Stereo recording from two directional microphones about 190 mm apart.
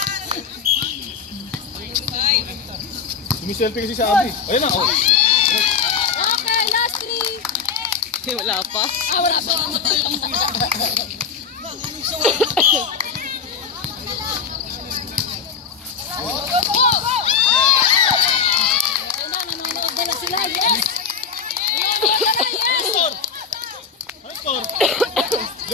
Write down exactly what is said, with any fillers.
Sumiselfie kasi sa Abi. Ayun na, oh. Okay, last three. Eh, wala pa. Ah, wala pa. Ayun na, nanonood na sila. Yes! Nanonood na, yes! Ano score?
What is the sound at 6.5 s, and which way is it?
Child singing, 45° left (ahead or behind).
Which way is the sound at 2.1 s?
45° right (ahead or behind).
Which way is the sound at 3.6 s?
50° left (ahead or behind).